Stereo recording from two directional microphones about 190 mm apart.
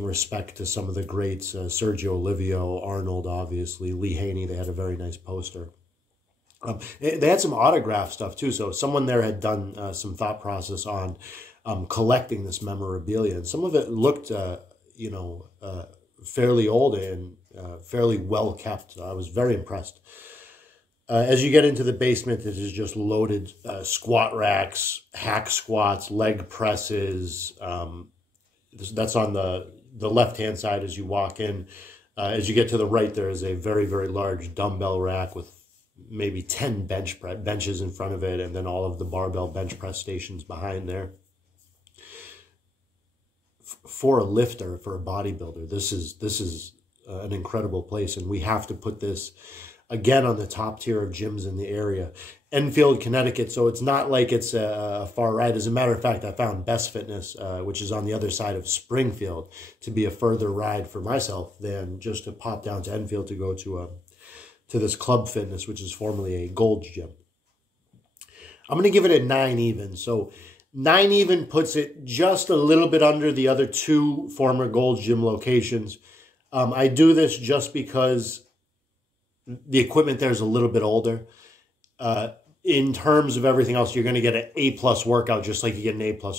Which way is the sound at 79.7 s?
15° right (ahead or behind).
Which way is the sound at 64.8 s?
10° right (ahead or behind).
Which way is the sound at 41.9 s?
10° right (ahead or behind).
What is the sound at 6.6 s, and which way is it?
Speech, 10° right (ahead or behind).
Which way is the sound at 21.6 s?
10° right (ahead or behind).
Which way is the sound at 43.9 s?
15° right (ahead or behind).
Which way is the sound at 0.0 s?
15° right (ahead or behind).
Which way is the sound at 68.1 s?
5° right (ahead or behind).